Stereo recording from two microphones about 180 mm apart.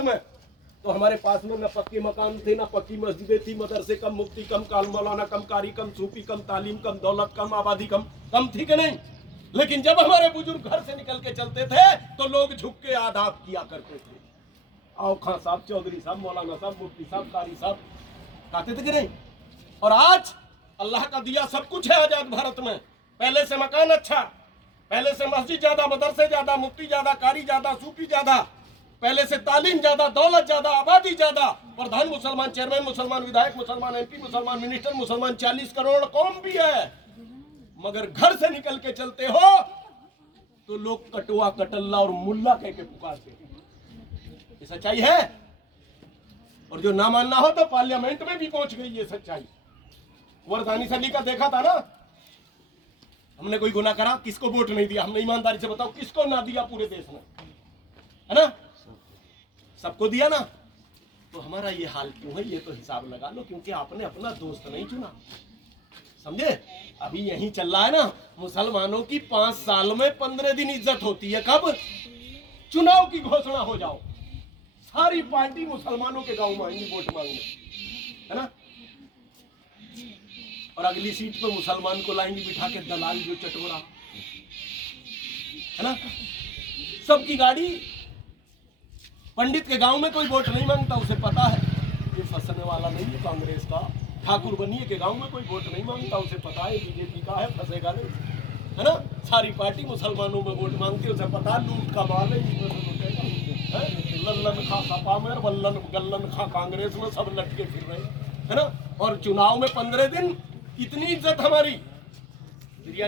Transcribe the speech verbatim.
में तो हमारे पास में न पक्के मकान थे, ना पक्की मस्जिदें थी, मदरसे कम, मुफ्ती कम, काल मौलाना कम, कारी कम, सूफी कम, तालीम कम, दौलत कम, आबादी कम कम थी कि नहीं? लेकिन जब हमारे बुजुर्ग घर से निकल के चलते थे तो लोग झुक के आदाब किया करते थे। आओ खां साहब, चौधरी साहब, मौलाना साहब, मुफ्ती साहब, कारी साहब कहते थे कि नहीं? और आज अल्लाह का दिया सब कुछ है आजाद भारत में। पहले से मकान अच्छा, पहले से मस्जिद ज्यादा, मदरसे ज्यादा, मुफ्ती ज्यादा, कारी ज्यादा, सूफी ज्यादा, पहले से तालीम ज्यादा, दौलत ज्यादा, आबादी ज्यादा, प्रधान मुसलमान, चेयरमैन मुसलमान, विधायक मुसलमान, एमपी मुसलमान, मिनिस्टर मुसलमान, चालीस करोड़ कौम भी है। मगर घर से निकल के चलते हो तो लोग कटुआ, कटल्ला और मुल्ला कह के पुकारते हैं। ये सच्चाई है। और जो ना मानना हो तो पार्लियामेंट में भी पहुंच गई ये सच्चाई। वर्दानी सली का देखा था ना, हमने कोई गुनाह करा, किसको वोट नहीं दिया? हमने ईमानदारी से बताओ किसको ना दिया पूरे देश में, है ना? सबको दिया ना। तो हमारा ये हाल क्यों है, ये तो हिसाब लगा लो। क्योंकि आपने अपना दोस्त नहीं चुना, समझे? अभी यही चल रहा है ना, मुसलमानों की पांच साल में पंद्रह दिन इज्जत होती है। कब? चुनाव की घोषणा हो जाओ, सारी पार्टी मुसलमानों के गांव में आएंगी वोट मांगने, है ना? और अगली सीट पे मुसलमान को लाएंगी बिठा के, दलाल जो चटोरा, है ना? सबकी गाड़ी। पंडित के गांव में कोई वोट नहीं मांगता, उसे पता है ये फंसने वाला नहीं है कांग्रेस का। ठाकुर बनिए के गांव में कोई वोट नहीं मांगता, उसे पता है बीजेपी का है, फंसेगा नहीं, है ना? सारी पार्टी मुसलमानों में वोट मांगती है, उसे पता लूट का माल है। लल्लन खा सपा में, वल्लन गल्लन खा कांग्रेस में, सब लटके फिर रहे, है ना? और चुनाव में पंद्रह दिन इतनी इज्जत हमारी।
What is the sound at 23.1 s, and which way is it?
Speech, 35° left (ahead or behind).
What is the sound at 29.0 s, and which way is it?
Speech, 35° left (ahead or behind).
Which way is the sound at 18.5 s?
35° left (ahead or behind).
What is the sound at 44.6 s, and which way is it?
Speech, 30° left (ahead or behind).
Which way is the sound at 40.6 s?
35° left (ahead or behind).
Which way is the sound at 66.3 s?
35° left (ahead or behind).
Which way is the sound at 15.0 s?
20° left (ahead or behind).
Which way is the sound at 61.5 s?
35° left (ahead or behind).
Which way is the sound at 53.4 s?
35° left (ahead or behind).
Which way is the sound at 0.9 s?
55° left (ahead or behind).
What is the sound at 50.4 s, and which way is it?
A man's voice, 30° left (ahead or behind).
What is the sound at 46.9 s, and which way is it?
Speech, 35° left (ahead or behind).